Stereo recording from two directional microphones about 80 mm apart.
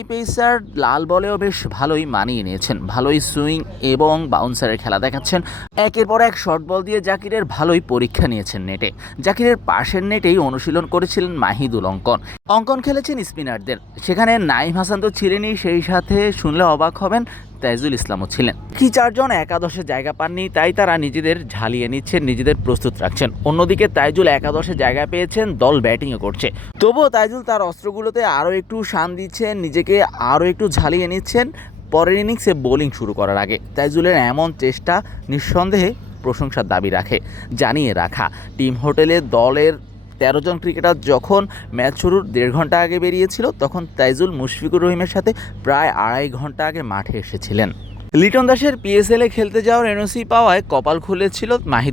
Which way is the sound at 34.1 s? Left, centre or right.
Left.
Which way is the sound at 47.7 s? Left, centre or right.
Left.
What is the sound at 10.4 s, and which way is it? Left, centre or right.
Speech, left.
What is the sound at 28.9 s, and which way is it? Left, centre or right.
Speech, left.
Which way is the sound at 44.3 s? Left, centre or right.
Left.